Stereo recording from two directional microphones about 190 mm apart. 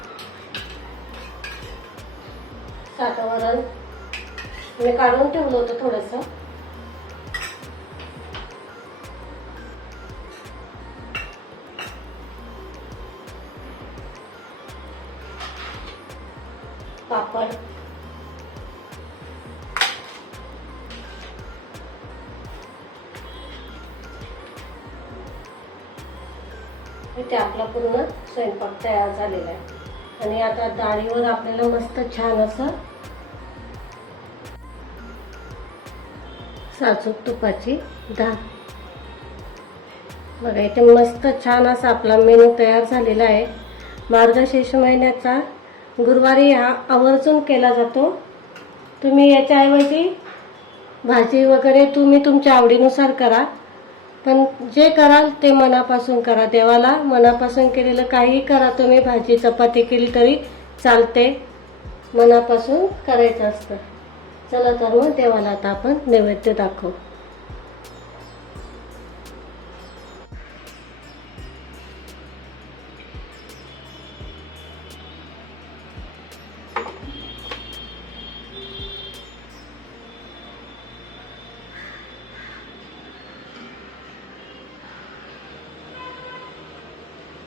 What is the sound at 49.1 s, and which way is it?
Speech, 40° left (ahead or behind).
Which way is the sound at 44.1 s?
55° left (ahead or behind).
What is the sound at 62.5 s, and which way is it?
Speech, 50° left (ahead or behind).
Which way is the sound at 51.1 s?
60° left (ahead or behind).